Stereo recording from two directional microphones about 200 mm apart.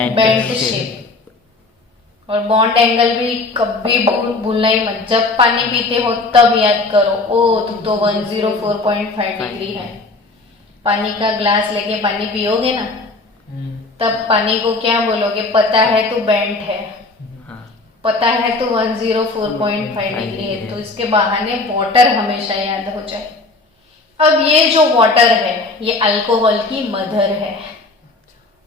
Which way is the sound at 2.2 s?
25° right (ahead or behind).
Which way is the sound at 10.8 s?
25° right (ahead or behind).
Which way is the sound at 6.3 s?
25° right (ahead or behind).